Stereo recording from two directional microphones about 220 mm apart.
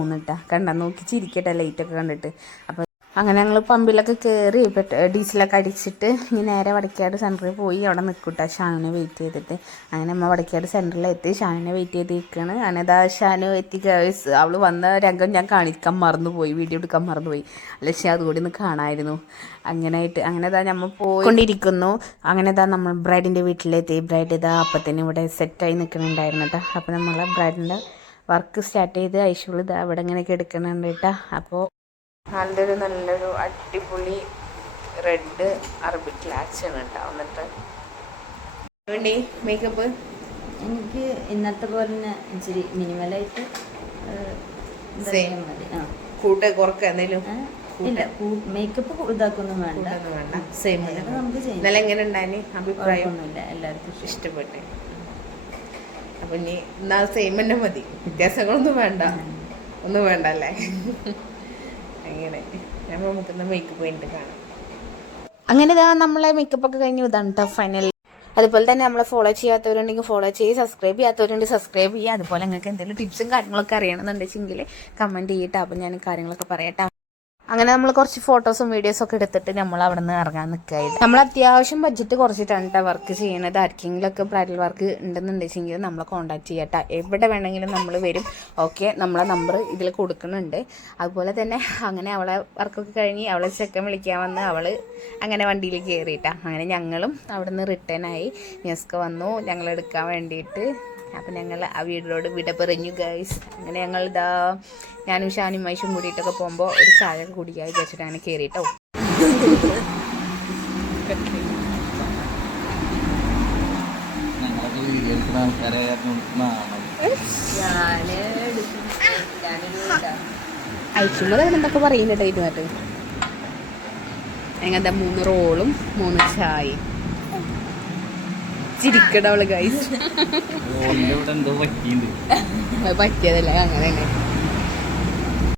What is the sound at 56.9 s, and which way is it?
A woman's voice, 40° right (ahead or behind).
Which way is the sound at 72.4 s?
10° right (ahead or behind).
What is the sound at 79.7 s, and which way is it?
A woman's voice, 5° right (ahead or behind).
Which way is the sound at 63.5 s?
35° right (ahead or behind).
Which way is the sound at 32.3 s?
5° right (ahead or behind).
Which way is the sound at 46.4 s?
40° right (ahead or behind).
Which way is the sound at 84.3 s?
10° right (ahead or behind).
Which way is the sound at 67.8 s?
20° left (ahead or behind).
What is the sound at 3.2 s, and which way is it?
A woman's voice, 30° left (ahead or behind).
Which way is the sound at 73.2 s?
5° left (ahead or behind).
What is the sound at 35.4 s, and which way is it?
Speech, 5° left (ahead or behind).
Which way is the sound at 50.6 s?
40° right (ahead or behind).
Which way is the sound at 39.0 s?
40° right (ahead or behind).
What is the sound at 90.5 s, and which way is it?
A woman's voice, 10° left (ahead or behind).